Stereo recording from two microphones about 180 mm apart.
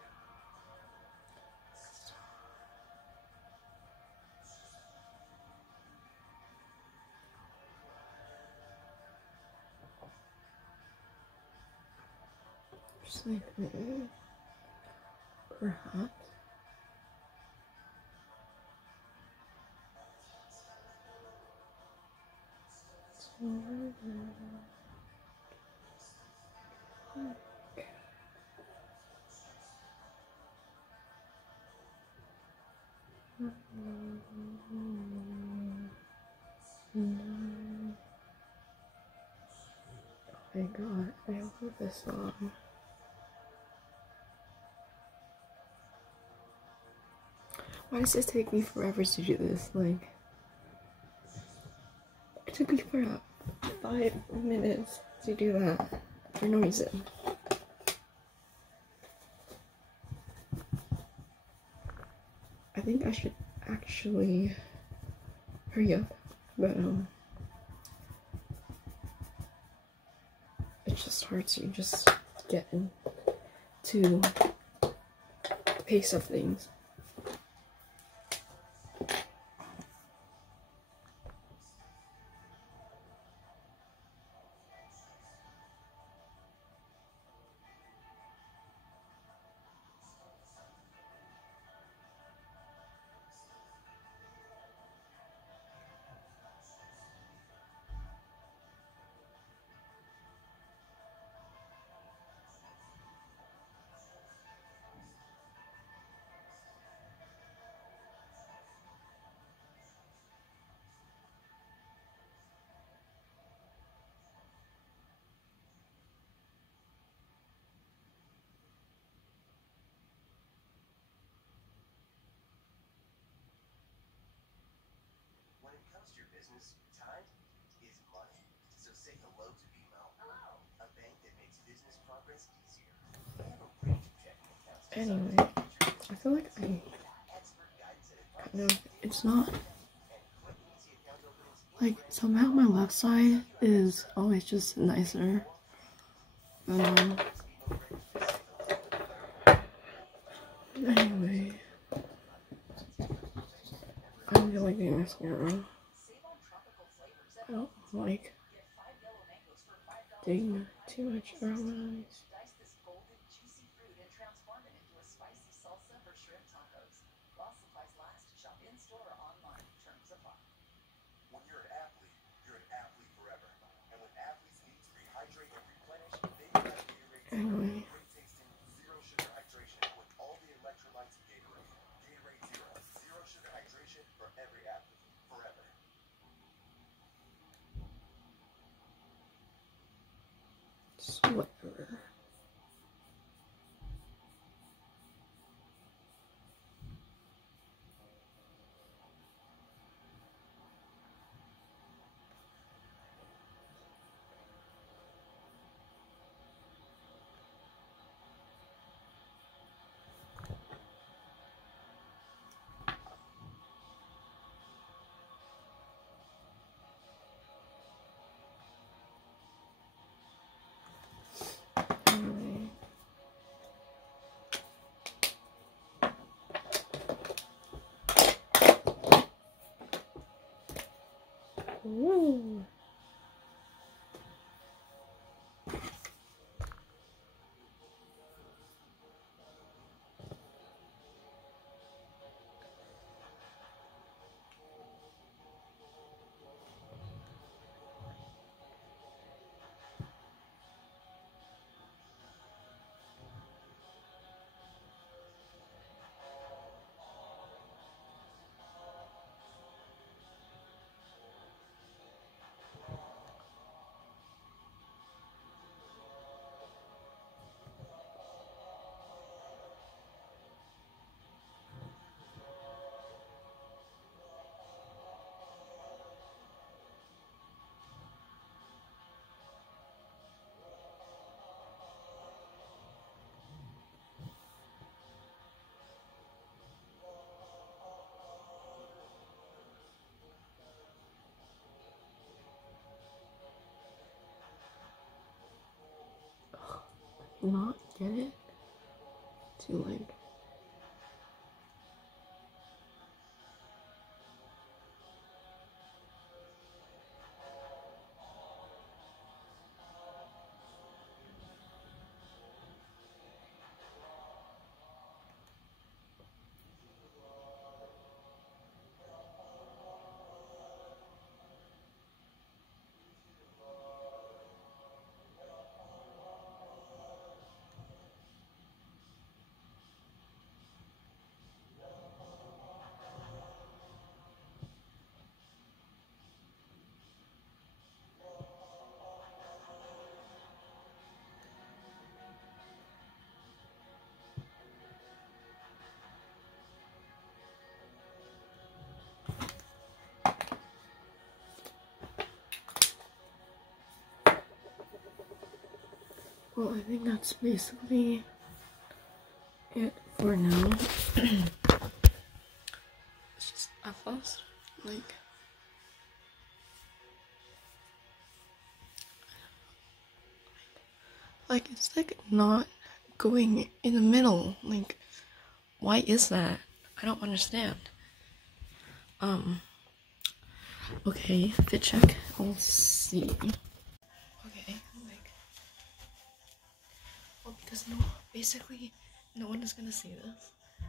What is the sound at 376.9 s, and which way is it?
Speech, centre (ahead or behind).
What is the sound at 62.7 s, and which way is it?
Speech, 5° right (ahead or behind).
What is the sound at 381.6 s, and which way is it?
Speech, 25° right (ahead or behind).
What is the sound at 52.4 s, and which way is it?
Speech, centre (ahead or behind).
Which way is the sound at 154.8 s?
5° left (ahead or behind).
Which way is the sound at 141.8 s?
5° right (ahead or behind).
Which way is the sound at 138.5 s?
Centre (ahead or behind).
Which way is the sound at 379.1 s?
5° right (ahead or behind).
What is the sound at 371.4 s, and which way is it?
Speech, 20° right (ahead or behind).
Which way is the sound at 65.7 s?
5° right (ahead or behind).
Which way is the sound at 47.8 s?
Centre (ahead or behind).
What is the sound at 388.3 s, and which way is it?
Speech, centre (ahead or behind).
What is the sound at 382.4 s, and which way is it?
Speech, 5° right (ahead or behind).